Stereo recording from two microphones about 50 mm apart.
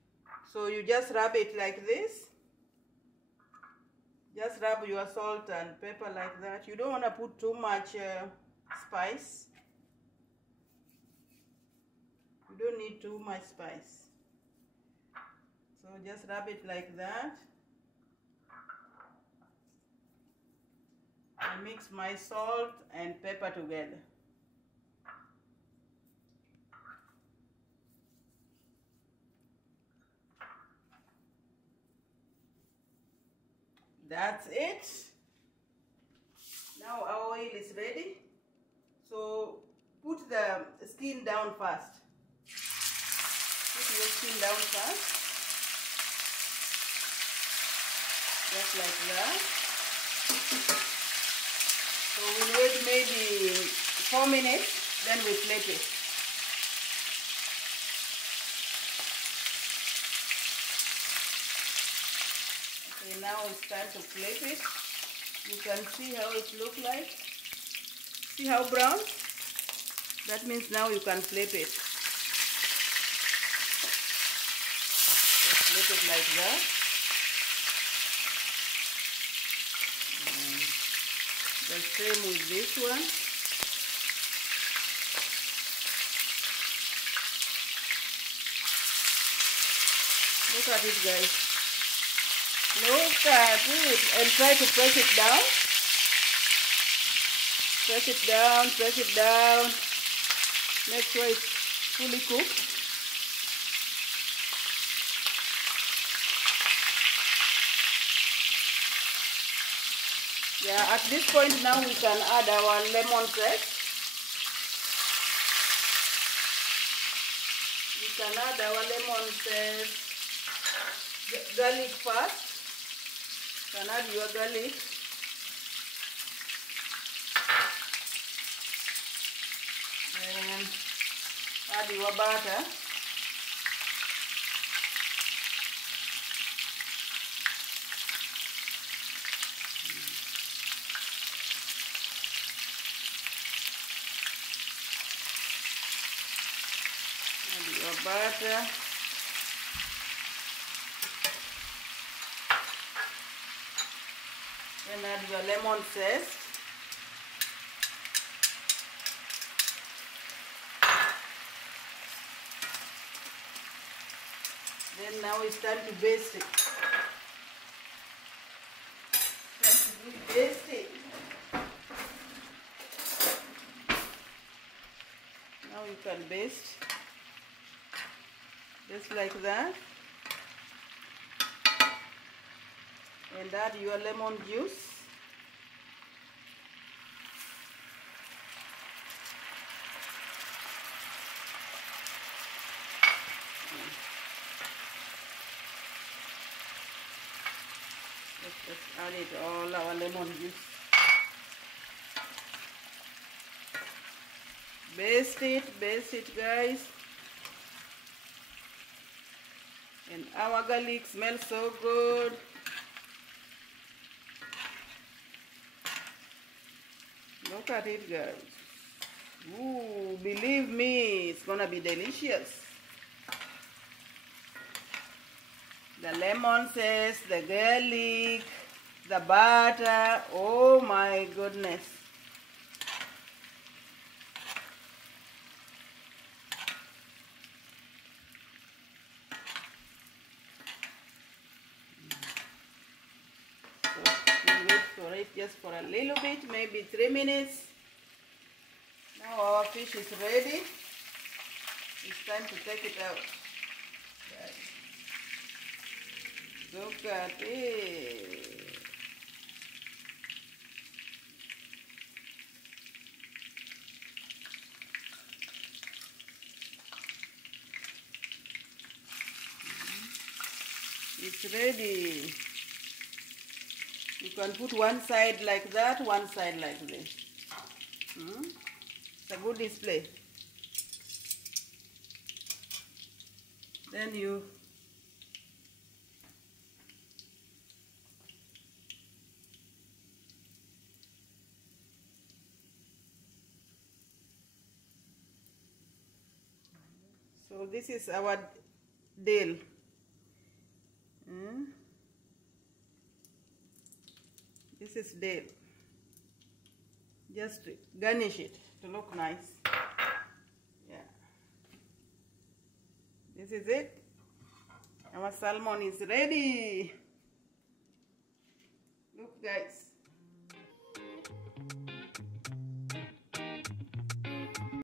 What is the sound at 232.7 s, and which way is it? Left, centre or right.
Stir, centre.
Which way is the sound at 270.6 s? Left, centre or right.
Centre.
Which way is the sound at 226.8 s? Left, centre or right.
Right.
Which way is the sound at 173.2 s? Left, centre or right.
Centre.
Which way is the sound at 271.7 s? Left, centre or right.
Centre.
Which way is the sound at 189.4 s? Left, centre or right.
Centre.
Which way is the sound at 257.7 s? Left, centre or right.
Centre.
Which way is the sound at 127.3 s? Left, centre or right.
Centre.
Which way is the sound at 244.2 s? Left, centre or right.
Centre.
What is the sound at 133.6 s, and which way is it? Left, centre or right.
Frying, centre.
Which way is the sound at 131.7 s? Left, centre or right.
Centre.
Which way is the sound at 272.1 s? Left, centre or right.
Centre.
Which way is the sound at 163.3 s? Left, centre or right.
Centre.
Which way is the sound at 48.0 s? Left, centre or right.
Centre.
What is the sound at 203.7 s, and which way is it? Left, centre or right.
Stir, centre.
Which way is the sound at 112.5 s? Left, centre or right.
Centre.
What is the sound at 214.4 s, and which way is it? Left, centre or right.
Stir, centre.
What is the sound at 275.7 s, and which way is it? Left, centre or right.
Speech, centre.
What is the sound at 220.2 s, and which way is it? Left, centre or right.
Speech, right.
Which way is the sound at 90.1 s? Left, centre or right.
Centre.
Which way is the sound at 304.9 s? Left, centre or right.
Right.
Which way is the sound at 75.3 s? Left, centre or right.
Centre.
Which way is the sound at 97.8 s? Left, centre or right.
Centre.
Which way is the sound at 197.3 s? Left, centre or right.
Centre.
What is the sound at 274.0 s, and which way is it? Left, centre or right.
Frying, centre.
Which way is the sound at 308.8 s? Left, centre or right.
Centre.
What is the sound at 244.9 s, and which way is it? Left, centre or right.
Cutlery, centre.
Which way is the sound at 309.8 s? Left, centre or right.
Right.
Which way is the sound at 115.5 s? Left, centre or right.
Centre.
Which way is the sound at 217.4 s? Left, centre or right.
Centre.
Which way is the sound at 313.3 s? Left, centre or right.
Right.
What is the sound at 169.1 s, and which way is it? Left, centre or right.
Cutlery, centre.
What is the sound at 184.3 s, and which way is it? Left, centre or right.
Frying, centre.